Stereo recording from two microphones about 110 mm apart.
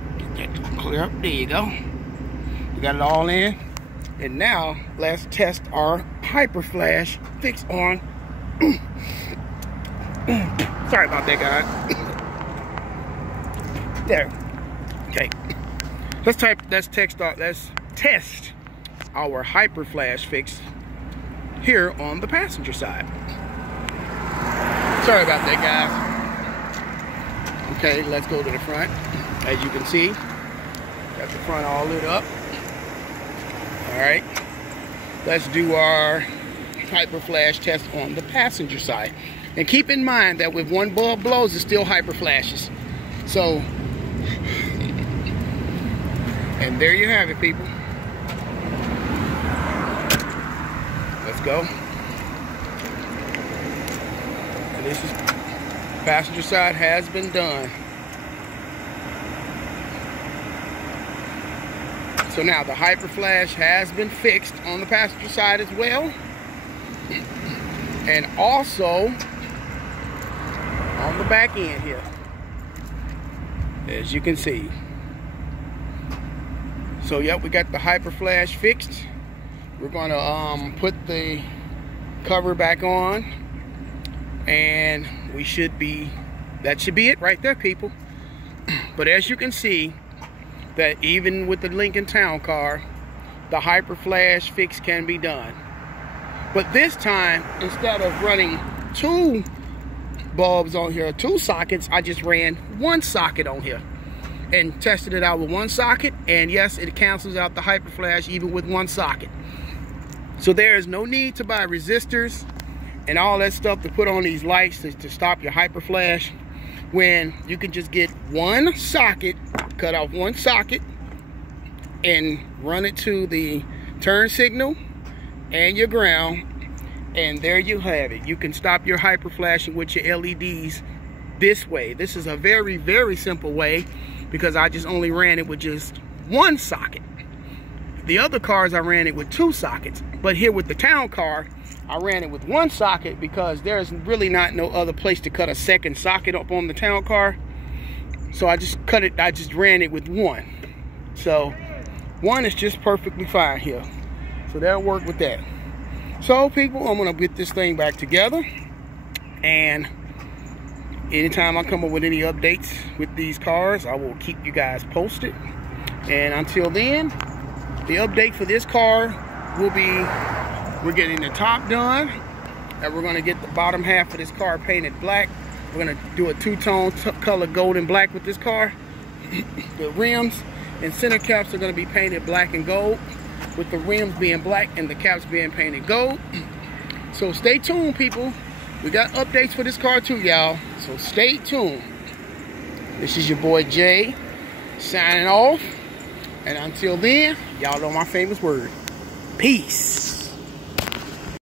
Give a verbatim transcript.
Get that clear up. There you go. We got it all in. And now let's test our Hyper Flash fix on. Sorry about that, guys. There. Okay. Let's type. Let's text. Let's test our Hyper Flash fix here on the passenger side. Sorry about that, guys. Okay, let's go to the front. As you can see, got the front all lit up. All right, let's do our Hyper Flash test on the passenger side. And keep in mind that with one bulb blows, it still Hyper Flashes. So, and there you have it, people. Let's go. And this is passenger side has been done. So now the Hyper Flash has been fixed on the passenger side as well. And also on the back end here, as you can see. So yep, we got the Hyper Flash fixed. We're gonna um, put the cover back on, and we should be, that should be it right there, people. But as you can see, that even with the Lincoln Town Car, the Hyper Flash fix can be done. But this time, instead of running two bulbs on here, two sockets, I just ran one socket on here and tested it out with one socket. And yes, it cancels out the Hyper Flash even with one socket. So there is no need to buy resistors and all that stuff to put on these lights to, to stop your Hyper Flash, when you can just get one socket, cut off one socket, and run it to the turn signal and your ground, and there you have it. You can stop your Hyper Flashing with your L E Ds this way. This is a very, very simple way, because I just only ran it with just one socket. The other cars I ran it with two sockets, but here with the Town Car, I ran it with one socket because there's really not no other place to cut a second socket up on the Town Car. So I just cut it, I just ran it with one. So one is just perfectly fine here. So that'll work with that. So people, I'm gonna get this thing back together, and anytime I come up with any updates with these cars, I will keep you guys posted. And until then, the update for this car will be, we're getting the top done, and we're gonna get the bottom half of this car painted black. We're gonna do a two-tone color gold and black with this car. The rims and center caps are gonna be painted black and gold, with the rims being black and the caps being painted gold. So stay tuned, people. We got updates for this car too, y'all. So stay tuned. This is your boy Jay signing off. And until then, y'all know my famous word. Peace.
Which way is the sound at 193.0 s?
35° left (ahead or behind).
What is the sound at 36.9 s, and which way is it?
Speech, 55° left (ahead or behind).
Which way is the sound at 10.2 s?
15° left (ahead or behind).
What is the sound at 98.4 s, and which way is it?
Speech, 55° left (ahead or behind).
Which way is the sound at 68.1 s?
30° left (ahead or behind).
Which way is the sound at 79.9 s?
30° left (ahead or behind).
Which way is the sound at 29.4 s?
30° left (ahead or behind).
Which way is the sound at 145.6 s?
20° left (ahead or behind).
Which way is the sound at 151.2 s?
15° left (ahead or behind).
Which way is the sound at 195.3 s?
50° left (ahead or behind).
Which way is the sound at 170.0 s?
5° left (ahead or behind).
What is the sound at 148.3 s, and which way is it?
Speech, 30° left (ahead or behind).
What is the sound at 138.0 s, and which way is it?
Speech, 25° left (ahead or behind).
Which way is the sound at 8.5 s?
40° left (ahead or behind).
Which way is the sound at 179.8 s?
40° left (ahead or behind).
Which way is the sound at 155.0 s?
30° left (ahead or behind).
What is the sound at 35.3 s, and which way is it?
Speech, 20° left (ahead or behind).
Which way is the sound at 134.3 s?
25° left (ahead or behind).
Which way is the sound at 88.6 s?
40° left (ahead or behind).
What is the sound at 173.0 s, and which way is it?
Speech, 35° left (ahead or behind).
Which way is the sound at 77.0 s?
25° left (ahead or behind).